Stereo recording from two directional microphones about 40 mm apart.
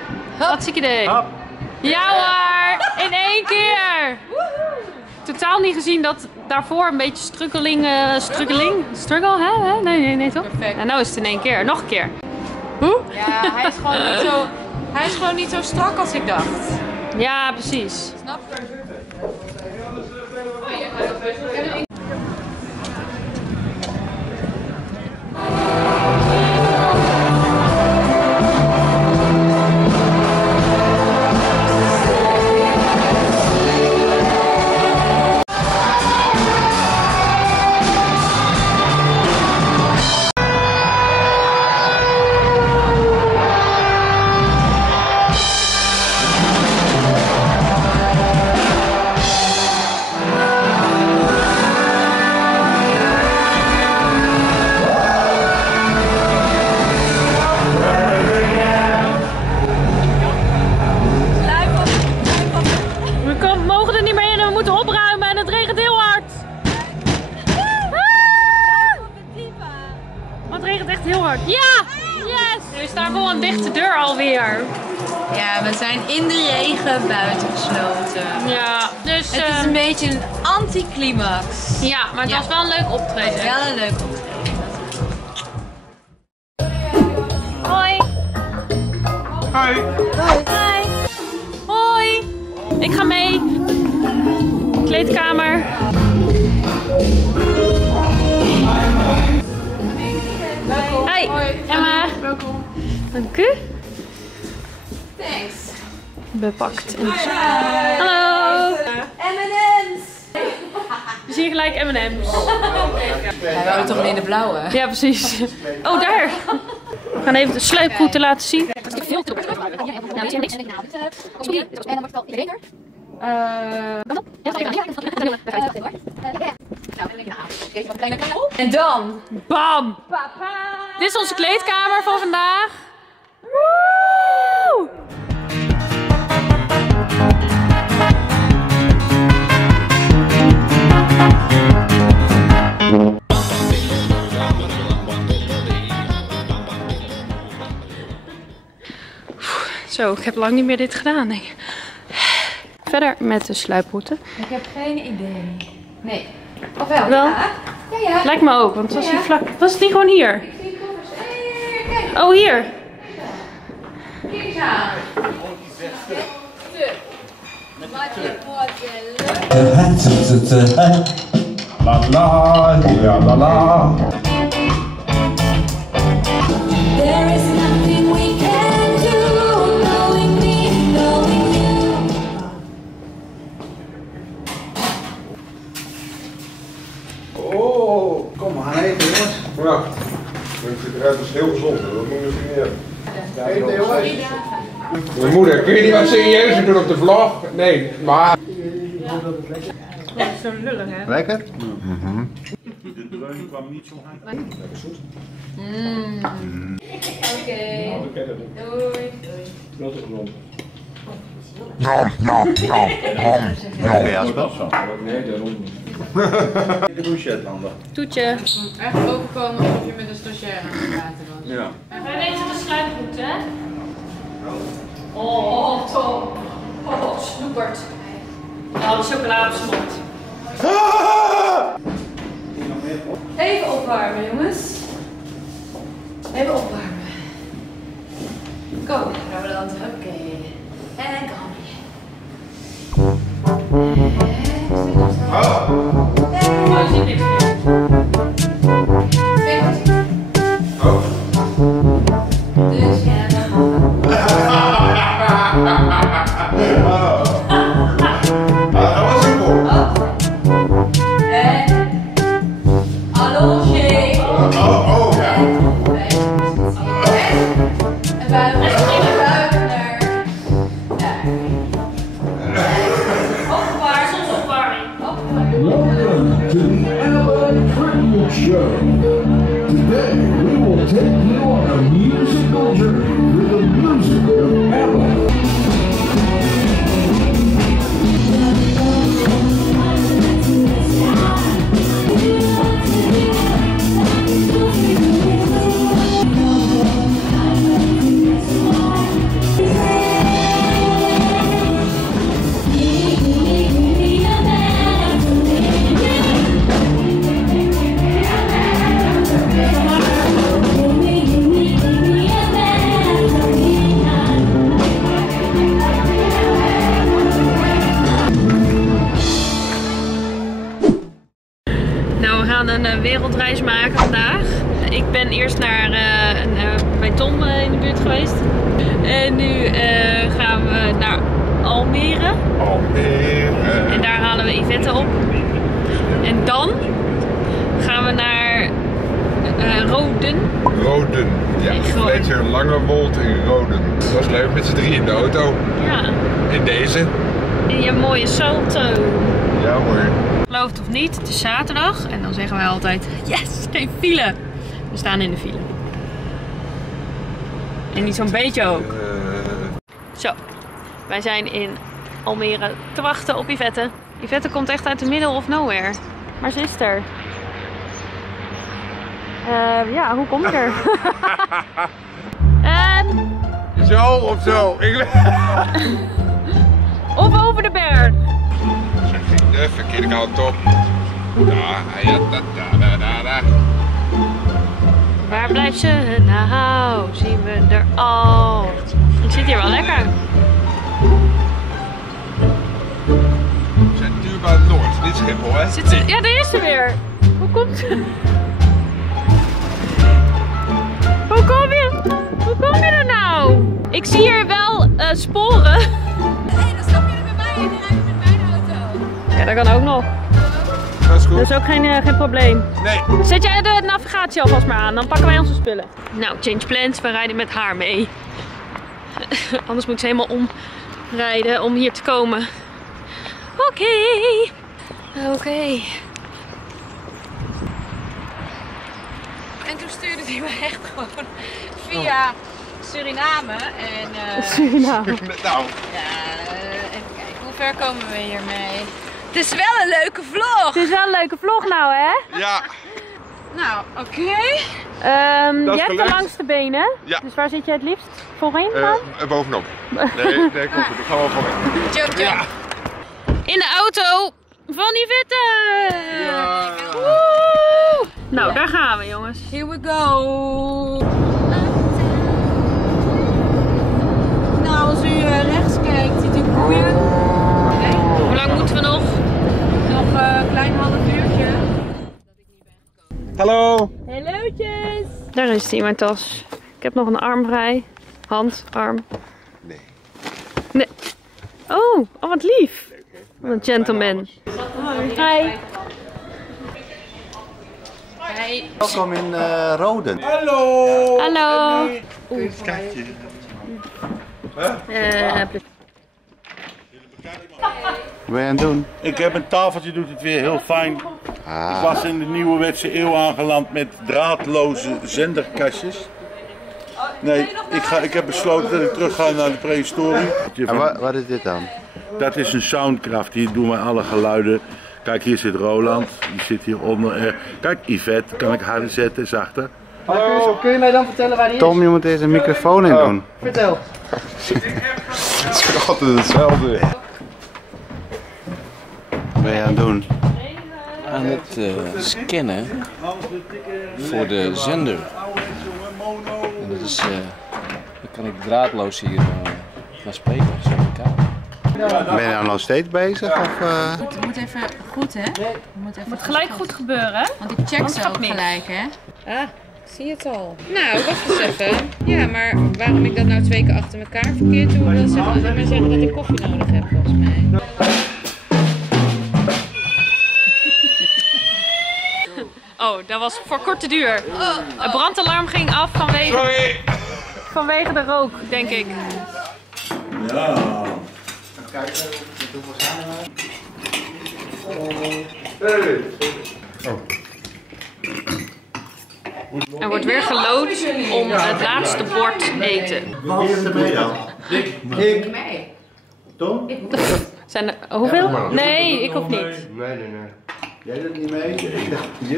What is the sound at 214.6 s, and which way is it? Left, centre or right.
Speech, left.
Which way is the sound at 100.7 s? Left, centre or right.
Centre.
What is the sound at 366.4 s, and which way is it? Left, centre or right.
Speech, left.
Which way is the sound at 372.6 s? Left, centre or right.
Left.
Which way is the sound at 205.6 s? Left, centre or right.
Centre.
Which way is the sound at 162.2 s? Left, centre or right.
Centre.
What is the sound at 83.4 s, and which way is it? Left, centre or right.
Speech, centre.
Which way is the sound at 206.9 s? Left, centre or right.
Left.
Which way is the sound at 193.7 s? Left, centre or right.
Left.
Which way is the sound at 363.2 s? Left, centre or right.
Centre.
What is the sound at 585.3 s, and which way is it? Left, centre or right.
A woman's voice, left.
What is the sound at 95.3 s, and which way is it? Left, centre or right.
A man's voice, centre.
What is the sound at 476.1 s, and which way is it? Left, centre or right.
Speech, left.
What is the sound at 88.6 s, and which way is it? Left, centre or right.
Music, left.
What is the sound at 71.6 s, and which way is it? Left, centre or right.
Run, right.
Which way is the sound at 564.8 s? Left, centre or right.
Centre.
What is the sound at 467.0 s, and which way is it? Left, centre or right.
Vehicle, left.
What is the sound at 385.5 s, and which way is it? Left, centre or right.
Speech, centre.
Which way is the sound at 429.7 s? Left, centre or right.
Centre.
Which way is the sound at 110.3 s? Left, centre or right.
Centre.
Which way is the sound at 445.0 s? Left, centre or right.
Right.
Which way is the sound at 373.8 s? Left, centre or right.
Centre.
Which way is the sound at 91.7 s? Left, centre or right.
Centre.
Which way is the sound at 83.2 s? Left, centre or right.
Centre.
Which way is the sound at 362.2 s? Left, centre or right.
Right.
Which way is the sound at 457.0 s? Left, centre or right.
Centre.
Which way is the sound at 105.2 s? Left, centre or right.
Centre.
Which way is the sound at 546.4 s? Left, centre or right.
Right.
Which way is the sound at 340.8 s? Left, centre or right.
Right.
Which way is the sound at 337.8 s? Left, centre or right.
Centre.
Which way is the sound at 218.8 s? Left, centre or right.
Right.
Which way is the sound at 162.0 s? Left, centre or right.
Left.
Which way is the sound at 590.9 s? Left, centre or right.
Left.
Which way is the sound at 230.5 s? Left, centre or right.
Centre.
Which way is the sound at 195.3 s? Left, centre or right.
Centre.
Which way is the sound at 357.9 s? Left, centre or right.
Centre.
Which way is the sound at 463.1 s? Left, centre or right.
Left.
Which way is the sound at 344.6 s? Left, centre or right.
Right.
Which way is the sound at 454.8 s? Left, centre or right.
Right.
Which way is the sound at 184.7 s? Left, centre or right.
Centre.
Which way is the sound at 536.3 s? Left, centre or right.
Left.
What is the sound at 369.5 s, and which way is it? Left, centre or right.
Speech, left.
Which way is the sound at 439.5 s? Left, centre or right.
Centre.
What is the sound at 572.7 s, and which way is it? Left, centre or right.
Cutlery, centre.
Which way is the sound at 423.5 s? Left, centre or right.
Centre.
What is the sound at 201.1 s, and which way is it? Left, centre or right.
Speech, left.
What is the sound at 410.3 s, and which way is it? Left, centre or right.
Music, centre.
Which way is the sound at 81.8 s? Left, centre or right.
Centre.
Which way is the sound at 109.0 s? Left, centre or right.
Centre.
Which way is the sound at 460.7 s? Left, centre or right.
Centre.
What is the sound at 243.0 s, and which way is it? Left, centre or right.
Music, centre.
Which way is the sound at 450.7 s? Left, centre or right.
Left.